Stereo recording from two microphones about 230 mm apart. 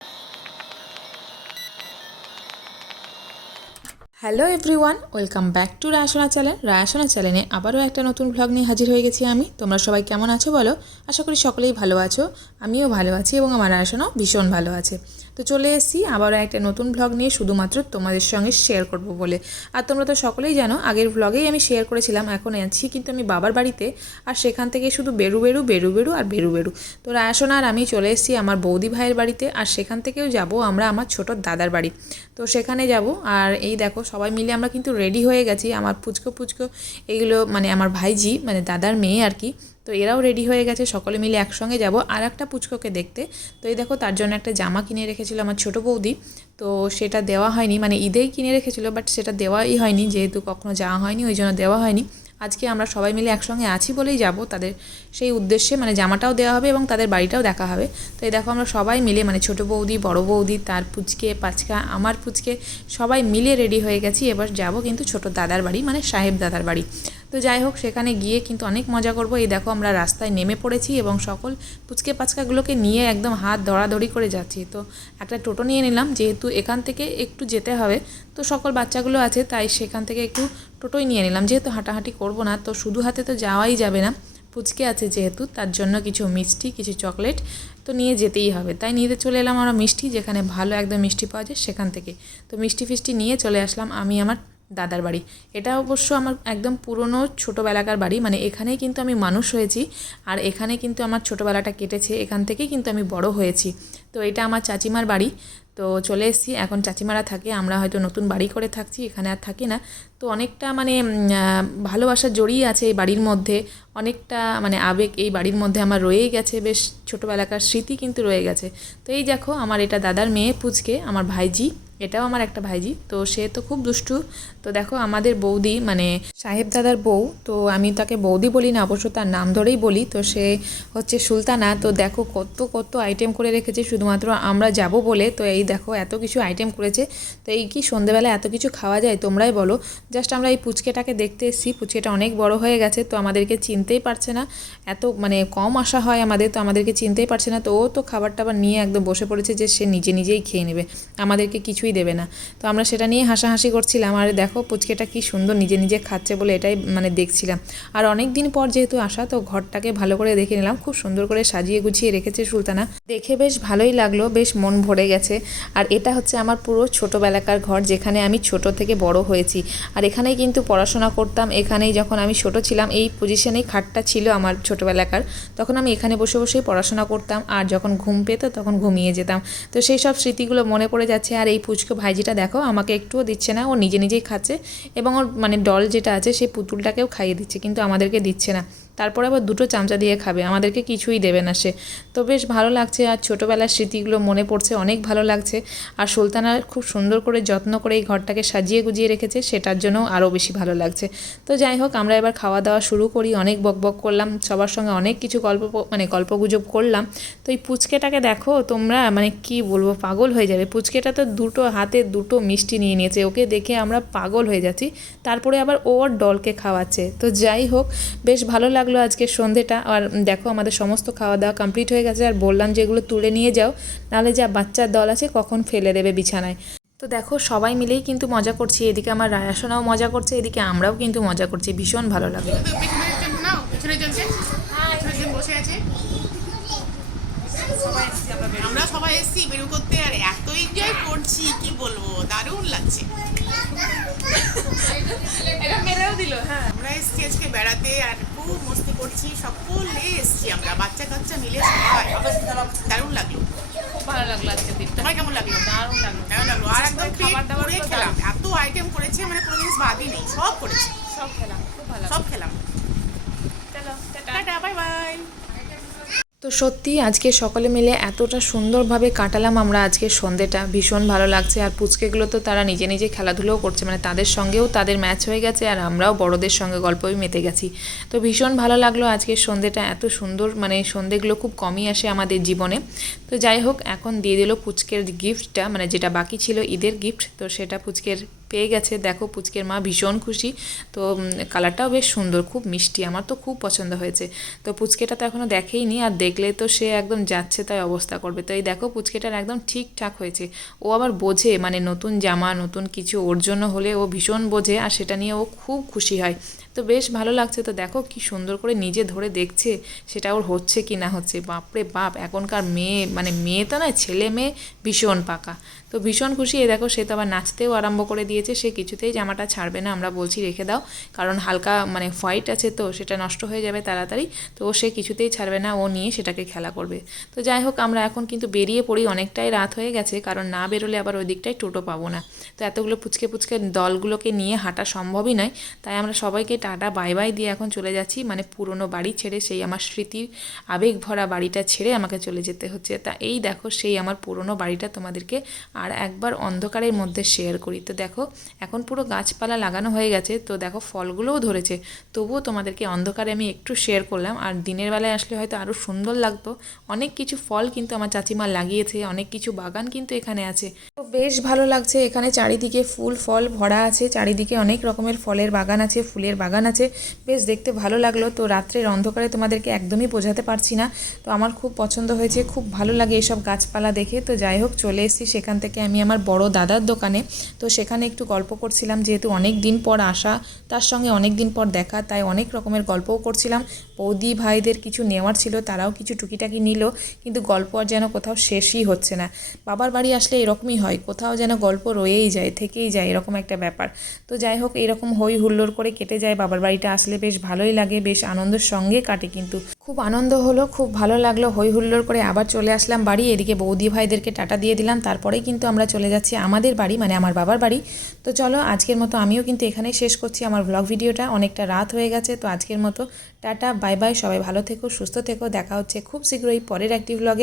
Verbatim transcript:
Hello everyone, welcome back to Rayasona channel. Rayasona চ্যানেলে আবারও একটা নতুন ব্লগ নিয়ে হাজির হয়ে গেছি আমি। তোমরা সবাই কেমন আছো বলো? আশা করি সকলেই ভালো আছো, আমিও ভালো আছি এবং আমার রায়াসোনাও ভীষণ ভালো আছে। তো চলে এসেছি আবারও একটা নতুন ব্লগ নিয়ে, শুধুমাত্র তোমাদের সঙ্গে শেয়ার করব বলে। আর তোমরা তো সকলেই জানো, আগের ব্লগেই আমি শেয়ার করেছিলাম, এখন আছি কিন্তু আমি বাবার বাড়িতে, আর সেখান থেকে শুধু বেরু বেরু বেরু বেরু আর বেরু বেরু। তো রায়াসোনা আর আমি চলে এসেছি আমার বৌদি ভাইয়ের বাড়িতে, আর সেখান থেকেও যাব আমরা আমার ছোট দাদার বাড়ি। তো সেখানে যাব, আর এই দেখো সবাই মিলে আমরা কিন্তু রেডি হয়ে গেছি। আমার পুচকো পুচকো এগুলো মানে আমার ভাইজি মানে দাদার মেয়ে আর কি, তো এরাও রেডি হয়ে গেছে, সকলে মিলে একসঙ্গে যাব আর একটা পুচকোকে দেখতে। তো এই দেখো তার জন্য একটা জামা কিনে রেখেছিল আমার ছোটো বৌদি, তো সেটা দেওয়া হয়নি, মানে ঈদেই কিনে রেখেছিল, বাট সেটা দেওয়াই হয়নি, যেহেতু কখনো যাওয়া হয়নি ওই জন্য দেওয়া হয়নি। আজকে আমরা সবাই মিলে একসঙ্গে আছি বলেই যাব তাদের সেই উদ্দেশ্যে, মানে জামাটাও দেওয়া হবে এবং তাদের বাড়িটাও দেখা হবে। তো এই দেখো আমরা সবাই মিলে মানে ছোটো বৌদি, বড় বৌদি, তার পুচকে, পাচকা, আমার পুচকে, সবাই মিলে রেডি হয়ে গেছি। এবার যাব কিন্তু ছোটো দাদার বাড়ি, মানে সাহেব দাদার বাড়ি। তো যাই হোক, সেখানে গিয়ে কিন্তু অনেক মজা করব। এই দেখো আমরা রাস্তায় নেমে পড়েছি এবং সকল পুচকে পাচকাগুলোকে নিয়ে একদম হাত ধরাধরি করে যাচ্ছি। তো একটা টোটো নিয়ে নিলাম, যেহেতু এখান থেকে একটু যেতে হবে, তো সকল বাচ্চাগুলো আছে, তাই সেখান থেকে একটু টোটোই নিয়ে নিলাম, যেহেতু হাঁটাহাঁটি করব না, তো শুধু হাতে তো যাওয়াই যাবে না, পুচকে আছে যেহেতু, তার জন্য কিছু মিষ্টি, কিছু চকলেট তো নিয়ে যেতেই হবে। তাই নিয়ে চলে এলাম আমরা মিষ্টি, যেখানে ভালো একদম মিষ্টি পাওয়া যায় সেখান থেকে। তো মিষ্টি ফিষ্টি নিয়ে চলে আসলাম আমি আমার দাদার বাড়ি। এটা অবশ্য আমার একদম পুরনো ছোটোবেলাকার বাড়ি, মানে এখানেই কিন্তু আমি মানুষ হয়েছি, আর এখানে কিন্তু আমার ছোটোবেলাটা কেটেছে, এখান থেকেই কিন্তু আমি বড় হয়েছি। তো এটা আমার চাচিমার বাড়ি। তো চলে এসেছি, এখন চাচিমারা থাকে, আমরা হয়তো নতুন বাড়ি করে থাকছি, এখানে আর থাকি না। তো অনেকটা মানে ভালোবাসা জড়িয়ে আছে এই বাড়ির মধ্যে, অনেকটা মানে আবেগ এই বাড়ির মধ্যে আমার রয়েই গেছে, বেশ ছোটোবেলাকার স্মৃতি কিন্তু রয়ে গেছে। তো এই দেখো আমার এটা দাদার মেয়ে পুচকে, আমার ভাইজি, এটাও আমার একটা ভাইজি, তো সে তো খুব দুষ্টু। তো দেখো আমাদের বৌদি মানে সাহেব দাদার বউ, তো আমি তাকে বৌদি বলি না, অবশ্য তার নাম ধরেই বলি, তো সে হচ্ছে সুলতানা। তো দেখো কত কত আইটেম করে রেখেছে শুধুমাত্র আমরা যাব বলে। তো এই দেখো এত কিছু আইটেম করেছে, তো এই কি সন্ধ্যেবেলা এত কিছু খাওয়া যায় তোমরাই বলো। জাস্ট আমরা এই পুচকেটাকে দেখতে এসেছি, পুচকেটা অনেক বড় হয়ে গেছে, তো আমাদেরকে চিনতেই পারছে না, এত মানে কম আসা হয় আমাদের, তো আমাদেরকে চিনতেই পারছে না। তো ও তো খাবার টাবার নিয়ে একদম বসে পড়েছে যে সে নিজে নিজেই খেয়ে নেবে, আমাদেরকে কিছুই দেবে না। তো আমরা সেটা নিয়ে হাসাহাসি করছিলাম, আর দেখো পুচকেটা কি সুন্দর নিজে নিজে খাচ্ছে বলে এটাই মানে দেখছিলাম। আর অনেক দিন পর যেহেতু আসা, তো ঘরটাকে ভালো করে দেখে নিলাম, খুব সুন্দর করে সাজিয়ে গুছিয়ে রেখেছে সুলতানা, দেখে বেশ ভালোই লাগলো, বেশ মন ভরে গেছে। আর এটা হচ্ছে আমার পুরো ছোটোবেলাকার ঘর, যেখানে আমি ছোট থেকে বড় হয়েছি, আর এখানেই কিন্তু পড়াশোনা করতাম। এখানেই যখন আমি ছোট ছিলাম, এই পজিশনেই খাটটা ছিল আমার ছোটোবেলাকার, তখন আমি এখানে বসে বসেই পড়াশোনা করতাম, আর যখন ঘুম পেতো তখন ঘুমিয়ে যেতাম। তো সেই সব স্মৃতিগুলো মনে পড়ে যাচ্ছে। আর এই পুচকো ভাইজিটা দেখো আমাকে একটুও দিচ্ছে না, ও নিজে নিজেই খাচ্ছে, এবং ওর মানে ডল যেটা আছে সেই পুতুলটাকেও খাইয়ে দিচ্ছে, কিন্তু আমাদেরকে দিচ্ছে না। তারপরে আবার দুটো চামচা দিয়ে খাবে, আমাদেরকে কিছুই দেবে না সে। তো বেশ ভালো লাগছে, আর ছোটোবেলার স্মৃতিগুলো মনে পড়ছে, অনেক ভালো লাগছে। আর সুলতানা খুব সুন্দর করে যত্ন করে এই ঘরটাকে সাজিয়ে গুজিয়ে রেখেছে, সেটার জন্য আরও বেশি ভালো লাগছে। তো যাই হোক, আমরা এবার খাওয়া দাওয়া শুরু করি। অনেক বক বক করলাম, সবার সঙ্গে অনেক কিছু গল্প মানে গল্পগুজব করলাম। তো এই পুচকেটাকে দেখো তোমরা, মানে কি বলবো, পাগল হয়ে যাবে। পুচকেটা তো দুটো হাতে দুটো মিষ্টি নিয়ে নিয়েছে, ওকে দেখে আমরা পাগল হয়ে যাচ্ছি। তারপরে আবার ও ওর ডলকে খাওয়াচ্ছে। তো যাই হোক, বেশ ভালো লাগলো আজকে সন্ধেটা। আর দেখো আমাদের সমস্ত খাওয়া দাওয়া কমপ্লিট হয়ে গেছে। আর বললাম যে এগুলো তুলে নিয়ে যাও, নাহলে যা বাচ্চার দল আছে কখন ফেলে দেবে বিছানায়। তো দেখো সবাই মিলেই কিন্তু মজা করছি, এদিকে আমার রায়াসোনাও মজা করছে, এদিকে আমরাও কিন্তু মজা করছি, ভীষণ ভালো লাগে। আমরা সবাই এসেছি বেরু করতে, আর এত এনজয় করছি কি বলবো, দারুণ লাগছে। হ্যাঁ আমরা এসেছি আজকে বেড়াতে, আর খুব মস্তি করছি, সকলে এসেছি আমরা, বাচ্চা কাচ্চা মিলে সবাই, দারুণ লাগলো, খুব ভালো লাগলো আজকে দিনটা। তোমার কেমন লাগলো? দারুণ লাগলো, দারুণ লাগলো। আর একদম খাবার দাবার খেলাম, এত আইটেম করেছে, মানে কোনো জিনিস বাদই নেই, সব করেছে, সব খেলাম, খুব ভালো সব খেলাম। চলো টাটা, বাই বাই। তো সত্যি আজকে সকলে মিলে এতটা সুন্দরভাবে কাটালাম আমরা আজকে সন্ধ্যেটা, ভীষণ ভালো লাগছে। আর পুচকেগুলো তো তারা নিজে নিজে খেলাধুলোও করছে, মানে তাদের সঙ্গেও তাদের ম্যাচ হয়ে গেছে, আর আমরাও বড়দের সঙ্গে গল্পই মেতে গেছি। তো ভীষণ ভালো লাগলো আজকে সন্ধ্যেটা, এত সুন্দর, মানে সন্ধ্যেগুলো খুব কমই আসে আমাদের জীবনে। তো যাই হোক, এখন দিয়ে দিল পুচকের গিফটটা, মানে যেটা বাকি ছিল ঈদের গিফট, তো সেটা পুচকের পেয়ে গেছে। দেখো পুচকের মা ভীষণ খুশি, তো কালারটাও বেশ সুন্দর, খুব মিষ্টি, আমার তো খুব পছন্দ হয়েছে। তো পুচকেটা তো এখনও দেখেইনি, আর দেখলে তো সে একদম যাচ্ছে তাই অবস্থা করবে। তো এই দেখো পুচকেটার একদম ঠিকঠাক হয়েছে। ও আবার বোঝে, মানে নতুন জামা নতুন কিছু ওর জন্য হলে ও ভীষণ বোঝে, আর সেটা নিয়ে ও খুব খুশি হয়। তো বেশ ভালো লাগছে। তো দেখো কি সুন্দর করে নিজে ধরে দেখছে সেটা ওর হচ্ছে কি না হচ্ছে। বাপরে বাপ, এখনকার মেয়ে, মানে মেয়ে তো নয়, ছেলে মেয়ে ভীষণ পাকা। তো ভীষণ খুশি। এ দেখো সে তো আবার নাচতেও আরম্ভ করে দিয়েছে, সে কিছুতেই জামাটা ছাড়বে না, আমরা বলছি রেখে দাও, কারণ হালকা মানে হোয়াইট আছে তো সেটা নষ্ট হয়ে যাবে তাড়াতাড়ি। তো ও সে কিছুতেই ছাড়বে না, ও নিয়ে সেটাকে খেলা করবে। তো যাই হোক, আমরা এখন কিন্তু বেরিয়ে পড়ি, অনেকটাই রাত হয়ে গেছে, কারণ না বেরোলে আবার ওই দিকটায় টোটো পাবো না। তো এতগুলো পুচকে পুচকে দলগুলোকে নিয়ে হাঁটা সম্ভবই নয়, তাই আমরা সবাইকে টাটা বাই বাই দিয়ে এখন চলে যাচ্ছি, মানে পুরনো বাড়ি ছেড়ে, সেই আমার স্মৃতির আবেগ ভরা বাড়িটা ছেড়ে আমাকে চলে যেতে হচ্ছে। তা এই দেখো সেই আমার পুরনো বাড়িটা তোমাদেরকে আর একবার অন্ধকারের মধ্যে শেয়ার করি। তো দেখো এখন পুরো গাছপালা লাগানো হয়ে গেছে, তো দেখো ফলগুলোও ধরেছে, তবুও তোমাদেরকে অন্ধকারে আমি একটু শেয়ার করলাম। আর দিনের বেলায় আসলে হয়তো আরও সুন্দর লাগতো। অনেক কিছু ফল কিন্তু আমার চাচিমা লাগিয়েছে, অনেক কিছু বাগান কিন্তু এখানে আছে। তো বেশ ভালো লাগছে, এখানে চারিদিকে ফুল ফল ভরা আছে, চারিদিকে অনেক রকমের ফলের বাগান আছে, ফুলের বাগান আছে, বেশ দেখতে ভালো লাগলো। তো রাত্রের অন্ধকারে তোমাদেরকে একদমই বোঝাতে পারছি না, তো আমার খুব পছন্দ হয়েছে, খুব ভালো লাগে এসব গাছপালা দেখে। তো যাই হোক, চলে এসেছি সেখান থেকে আমি আমার বড় দাদার দোকানে। তো সেখানে একটু গল্প করছিলাম, যেহেতু অনেক দিন পর আসা, তার সঙ্গে অনেক দিন পর দেখা, তাই অনেক রকমের গল্পও করছিলাম। বৌদি ভাইদের কিছু নেওয়ার ছিল, তারাও কিছু টুকিটাকি নিল, কিন্তু গল্প আর যেন কোথাও শেষই হচ্ছে না। বাবার বাড়ি আসলে এরকমই হয়, কোথাও যেন গল্প রয়েই যায়, থেকেই যায়, এরকম একটা ব্যাপার। তো যাই হোক, এরকম হই হুল্লোড় করে কেটে যায় বাবার বাড়িটা আসলে, বেশ ভালোই লাগে, বেশ আনন্দের সঙ্গে কাটে। কিন্তু খুব আনন্দ হলো, খুব ভালো লাগলো, হই হুল্লোড় করে আবার চলে আসলাম বাড়ি। এদিকে বৌদি ভাইদেরকে টাটা দিয়ে দিলাম, তারপরেই কিন্তু আমরা চলে যাচ্ছি আমাদের বাড়ি, মানে আমার বাবার বাড়ি। তো চলো আজকের মতো আমিও কিন্তু এখানেই শেষ করছি আমার ব্লগ ভিডিওটা, অনেকটা রাত হয়ে গেছে। তো আজকের মতো টাটা বাই বাই, সবাই ভালো থেকো, সুস্থ থেকো, দেখা হচ্ছে খুব শীঘ্রই পরের একটি ব্লগে।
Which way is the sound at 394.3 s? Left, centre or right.
Centre.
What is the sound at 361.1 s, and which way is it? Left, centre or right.
A woman's voice, centre.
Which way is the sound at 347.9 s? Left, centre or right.
Centre.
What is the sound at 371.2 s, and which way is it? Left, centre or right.
A woman's voice, centre.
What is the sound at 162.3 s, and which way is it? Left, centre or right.
A woman's voice, centre.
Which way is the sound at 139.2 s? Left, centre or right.
Centre.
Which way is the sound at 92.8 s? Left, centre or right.
Centre.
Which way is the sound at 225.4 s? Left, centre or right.
Centre.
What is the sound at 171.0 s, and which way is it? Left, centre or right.
A woman's voice, centre.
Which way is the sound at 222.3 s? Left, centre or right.
Centre.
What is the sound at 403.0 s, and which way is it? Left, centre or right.
A woman's voice, centre.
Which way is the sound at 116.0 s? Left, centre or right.
Centre.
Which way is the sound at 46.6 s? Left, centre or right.
Centre.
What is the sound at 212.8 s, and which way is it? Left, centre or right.
Speech, right.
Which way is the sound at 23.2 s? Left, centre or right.
Centre.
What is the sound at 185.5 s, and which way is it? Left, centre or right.
A woman's voice, centre.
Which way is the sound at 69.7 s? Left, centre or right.
Centre.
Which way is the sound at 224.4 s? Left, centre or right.
Centre.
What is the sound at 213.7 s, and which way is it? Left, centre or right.
A woman's voice, centre.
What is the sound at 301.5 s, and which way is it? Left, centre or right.
A woman's voice, centre.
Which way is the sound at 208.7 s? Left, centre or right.
Centre.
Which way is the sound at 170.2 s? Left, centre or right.
Right.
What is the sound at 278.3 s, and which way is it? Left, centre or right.
A woman's voice, centre.